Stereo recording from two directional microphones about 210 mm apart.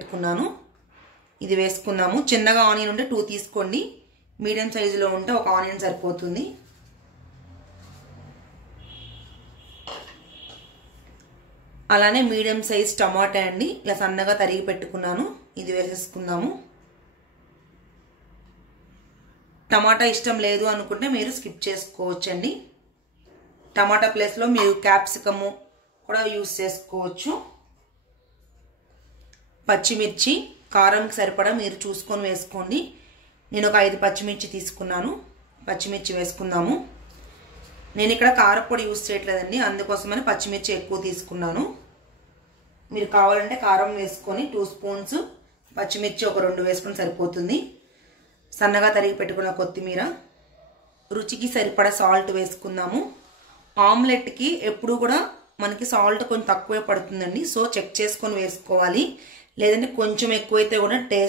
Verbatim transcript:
పెట్టుకున్నాను. ఇది వేసుకున్నాము. చిన్నగా ఆనియన్ ఉంటే టూ తీసుకోండి, మీడియం సైజులో ఉంటే ఒక ఆనియన్ సరిపోతుంది. అలానే మీడియం సైజ్ టమాటా అండి, ఇలా సన్నగా తరిగి పెట్టుకున్నాను. ఇది వేసేసుకుందాము. టమాటా ఇష్టం లేదు అనుకుంటే మీరు స్కిప్ చేసుకోవచ్చండి. టమాటా ప్లేస్లో మీరు క్యాప్సికము కూడా యూస్ చేసుకోవచ్చు. పచ్చిమిర్చి కారంకి సరిపడా మీరు చూసుకొని వేసుకోండి. నేను ఒక ఐదు పచ్చిమిర్చి తీసుకున్నాను. పచ్చిమిర్చి వేసుకుందాము. నేను ఇక్కడ కారపొడి యూస్ చేయట్లేదండి, అందుకోసమని పచ్చిమిర్చి ఎక్కువ తీసుకున్నాను. మీరు కావాలంటే కారం వేసుకొని టూ స్పూన్స్, పచ్చిమిర్చి ఒక రెండు వేసుకొని సరిపోతుంది. సన్నగా తరిగి పెట్టుకున్న కొత్తిమీర, రుచికి సరిపడా సాల్ట్ వేసుకుందాము. ఆమ్లెట్కి ఎప్పుడు కూడా మనకి సాల్ట్ కొంచెం తక్కువే పడుతుందండి, సో చెక్ చేసుకొని వేసుకోవాలి. లేదంటే కొంచెం ఎక్కువైతే కూడా టేస్ట్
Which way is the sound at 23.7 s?
50° right (ahead or behind).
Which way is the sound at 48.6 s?
50° right (ahead or behind).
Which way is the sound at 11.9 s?
40° right (ahead or behind).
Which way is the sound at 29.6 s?
40° right (ahead or behind).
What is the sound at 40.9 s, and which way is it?
Speech, 45° right (ahead or behind).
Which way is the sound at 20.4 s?
50° right (ahead or behind).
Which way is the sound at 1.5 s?
45° right (ahead or behind).